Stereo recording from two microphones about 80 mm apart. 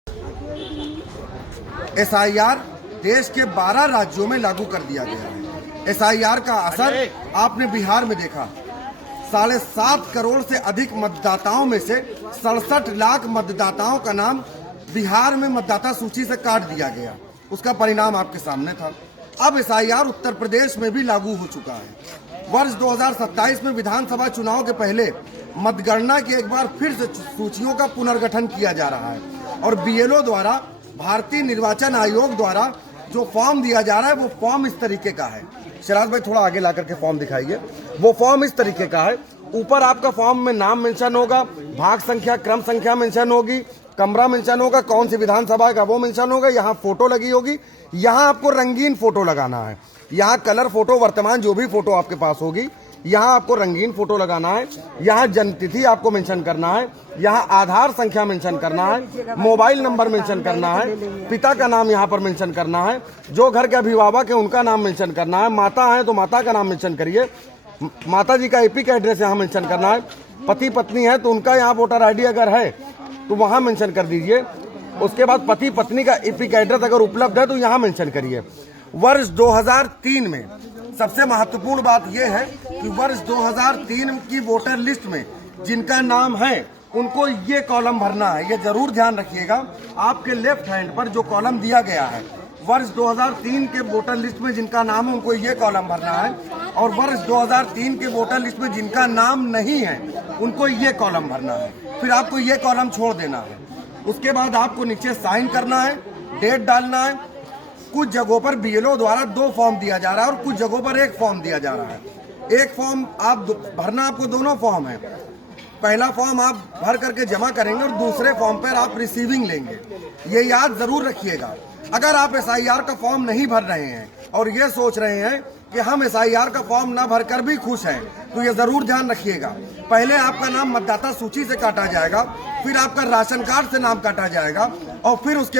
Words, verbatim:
S I R देश के बारह राज्यों में लागू कर दिया गया है। एस आई आर का असर आपने बिहार में देखा। साढ़े सात करोड़ से अधिक मतदाताओं में से सड़सठ लाख मतदाताओं का नाम बिहार में मतदाता सूची से काट दिया गया। उसका परिणाम आपके सामने था। अब S I R Uttar Pradesh में भी लागू हो चुका है। वर्ष दो हज़ार सत्ताईस में विधानसभा चुनाव के पहले मतगणना के एक बार फिर से सूचियों का पुनर्गठन किया जा रहा है और बी एल ओ द्वारा, भारतीय निर्वाचन आयोग द्वारा जो फॉर्म दिया जा रहा है वो फॉर्म इस तरीके का है। शराज भाई थोड़ा आगे ला करके फॉर्म दिखाइए। वो फॉर्म इस तरीके का है। ऊपर आपका फॉर्म में नाम मेंशन होगा, भाग संख्या, क्रम संख्या मेंशन होगी, कमरा मेंशन होगा, कौन सी विधानसभा का वो मेंशन होगा, यहाँ फोटो लगी होगी। यहाँ आपको रंगीन फोटो लगाना है। यहाँ कलर फोटो, वर्तमान जो भी फोटो आपके पास होगी, यहाँ आपको रंगीन फोटो लगाना है। यहाँ जन्मतिथि आपको मेंशन करना है। यहाँ आधार संख्या मेंशन करना है, मोबाइल नंबर मेंशन करना है, पिता का नाम यहाँ पर मेंशन करना है, जो घर के अभिभावक है उनका नाम मेंशन करना है, माता है तो माता का नाम मेंशन करिए, माता जी का एपिक एड्रेस यहाँ मेंशन करना है, पति पत्नी है तो उनका यहाँ वोटर आई डी अगर है तो वहाँ मेंशन कर दीजिए। उसके बाद पति पत्नी का एपिक एड्रेस अगर उपलब्ध है तो यहाँ मेंशन करिए। वर्ष दो हज़ार तीन में सबसे महत्वपूर्ण बात यह है कि वर्ष दो हज़ार तीन की वोटर लिस्ट में जिनका नाम है उनको ये कॉलम भरना है। ये जरूर ध्यान रखिएगा। आपके लेफ्ट हैंड पर जो कॉलम दिया गया है, वर्ष दो हज़ार तीन के वोटर लिस्ट में जिनका नाम है उनको ये कॉलम भरना है और वर्ष दो हज़ार तीन के वोटर लिस्ट में जिनका नाम नहीं है उनको ये कॉलम भरना है। फिर आपको ये कॉलम छोड़ देना है। उसके बाद आपको नीचे साइन करना है, डेट डालना है। कुछ जगहों पर बी एल ओ द्वारा दो फॉर्म दिया जा रहा है और कुछ जगहों पर एक फॉर्म दिया जा रहा है। एक फॉर्म आप भरना, आपको दोनों फॉर्म है। पहला फॉर्म आप भर करके जमा करेंगे और दूसरे फॉर्म पर आप रिसीविंग लेंगे। ये याद जरूर रखिएगा। अगर आप एस आई आर का फॉर्म नहीं भर रहे हैं और ये सोच रहे हैं कि हम एस आई आर का फॉर्म ना भरकर भी खुश हैं, तो ये जरूर ध्यान रखिएगा। पहले आपका नाम मतदाता सूची से काटा जाएगा, फिर आपका राशन कार्ड से नाम काटा जाएगा और फिर उसके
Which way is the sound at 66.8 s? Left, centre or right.
Left.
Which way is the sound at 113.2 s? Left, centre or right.
Left.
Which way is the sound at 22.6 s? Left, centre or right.
Left.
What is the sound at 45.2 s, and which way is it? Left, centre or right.
Speech, left.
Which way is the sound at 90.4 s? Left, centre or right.
Left.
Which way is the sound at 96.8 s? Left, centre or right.
Left.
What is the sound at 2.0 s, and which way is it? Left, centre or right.
A man's voice, left.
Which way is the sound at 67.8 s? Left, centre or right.
Left.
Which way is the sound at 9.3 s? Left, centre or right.
Left.